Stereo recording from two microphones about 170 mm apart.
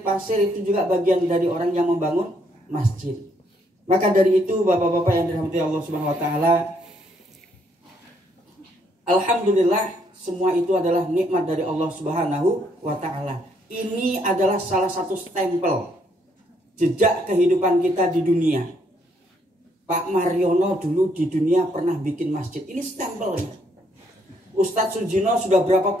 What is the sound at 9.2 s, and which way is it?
A man's voice, 50° right (ahead or behind).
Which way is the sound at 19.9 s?
45° right (ahead or behind).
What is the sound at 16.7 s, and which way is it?
Speech, 45° right (ahead or behind).